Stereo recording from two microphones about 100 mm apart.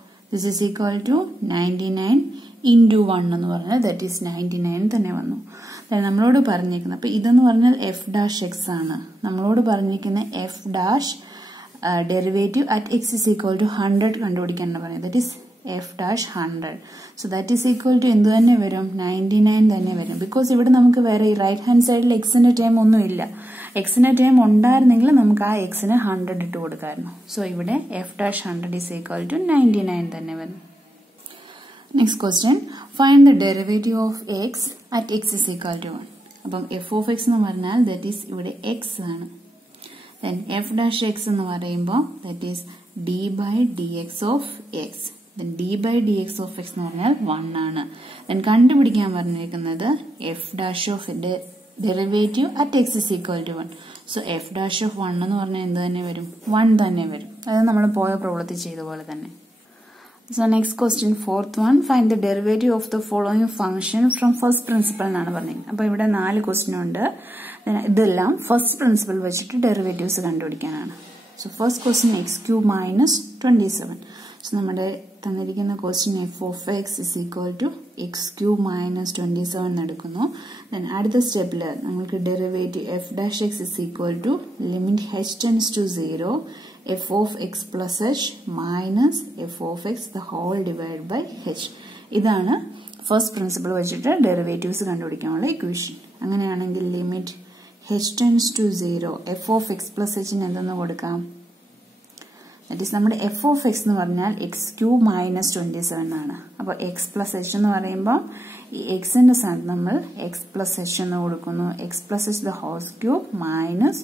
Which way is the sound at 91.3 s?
45° right (ahead or behind).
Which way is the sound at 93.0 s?
50° right (ahead or behind).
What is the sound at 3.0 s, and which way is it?
A woman's voice, 65° right (ahead or behind).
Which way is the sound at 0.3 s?
40° right (ahead or behind).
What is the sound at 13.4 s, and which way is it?
A woman's voice, 50° right (ahead or behind).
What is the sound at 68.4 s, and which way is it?
A woman's voice, 20° right (ahead or behind).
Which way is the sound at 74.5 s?
45° right (ahead or behind).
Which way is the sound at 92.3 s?
65° right (ahead or behind).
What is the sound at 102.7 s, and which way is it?
A woman's voice, 35° right (ahead or behind).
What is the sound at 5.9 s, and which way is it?
A woman's voice, 40° right (ahead or behind).